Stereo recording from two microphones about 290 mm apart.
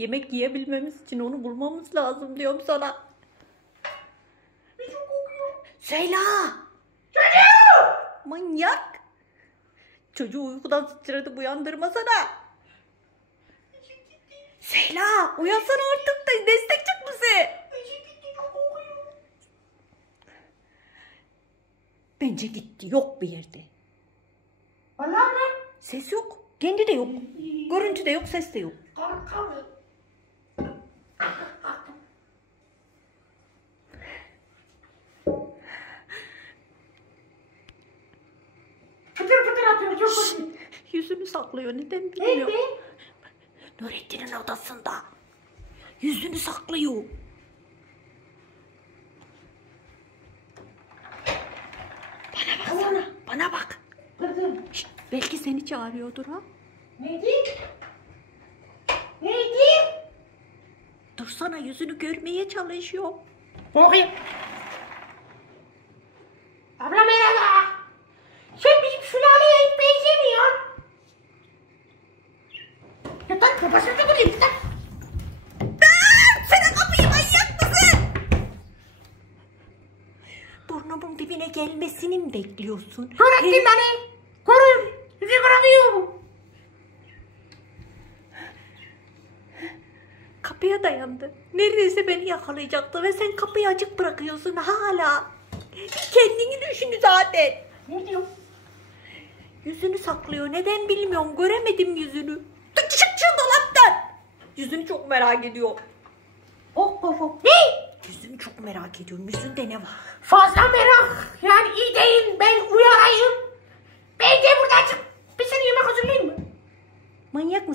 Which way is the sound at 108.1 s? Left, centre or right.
Centre.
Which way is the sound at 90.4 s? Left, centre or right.
Centre.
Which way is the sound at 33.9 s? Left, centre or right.
Centre.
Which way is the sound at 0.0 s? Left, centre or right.
Centre.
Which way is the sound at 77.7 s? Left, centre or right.
Centre.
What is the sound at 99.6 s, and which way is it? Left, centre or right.
A woman's voice, centre.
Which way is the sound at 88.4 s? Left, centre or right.
Centre.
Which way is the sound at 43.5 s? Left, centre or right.
Centre.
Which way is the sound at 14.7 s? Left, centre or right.
Centre.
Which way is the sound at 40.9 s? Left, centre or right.
Centre.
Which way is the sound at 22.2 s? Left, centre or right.
Centre.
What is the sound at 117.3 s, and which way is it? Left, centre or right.
A woman's voice, centre.